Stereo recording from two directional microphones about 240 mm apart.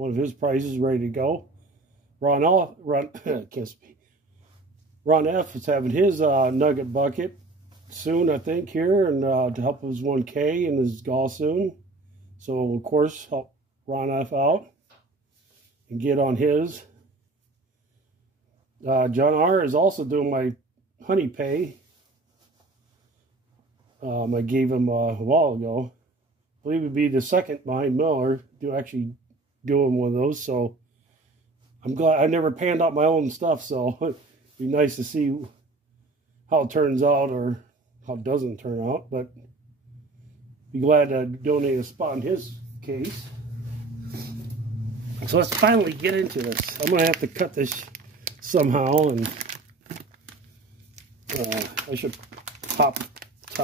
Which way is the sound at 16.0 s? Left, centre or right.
Right.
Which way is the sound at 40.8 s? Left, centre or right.
Right.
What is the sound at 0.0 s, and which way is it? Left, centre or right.
Speech, right.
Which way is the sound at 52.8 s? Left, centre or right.
Right.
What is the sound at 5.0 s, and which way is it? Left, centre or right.
Speech, right.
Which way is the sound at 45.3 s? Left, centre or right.
Right.